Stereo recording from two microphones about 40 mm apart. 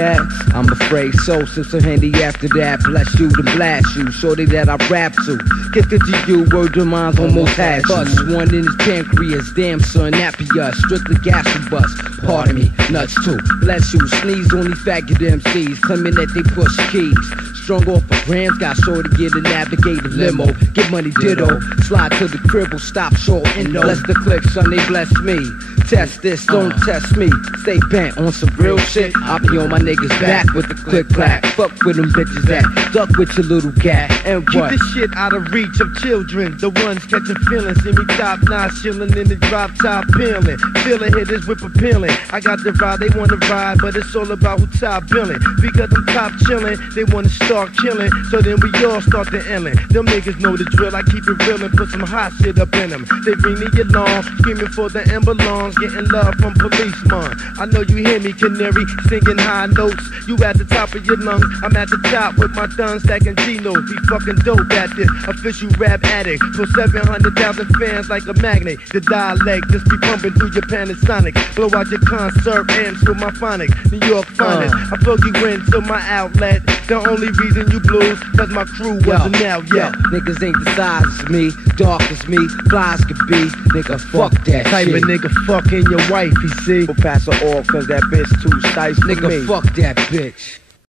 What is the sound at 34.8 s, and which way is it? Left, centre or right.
Speech, left.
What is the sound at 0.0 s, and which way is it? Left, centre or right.
Music, left.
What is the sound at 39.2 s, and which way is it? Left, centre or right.
Music, left.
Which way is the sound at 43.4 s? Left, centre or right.
Left.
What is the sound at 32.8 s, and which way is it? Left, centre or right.
Music, left.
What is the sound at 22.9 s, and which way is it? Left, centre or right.
Speech, left.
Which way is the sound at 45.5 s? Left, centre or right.
Left.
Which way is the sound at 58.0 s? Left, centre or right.
Left.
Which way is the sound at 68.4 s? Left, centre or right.
Left.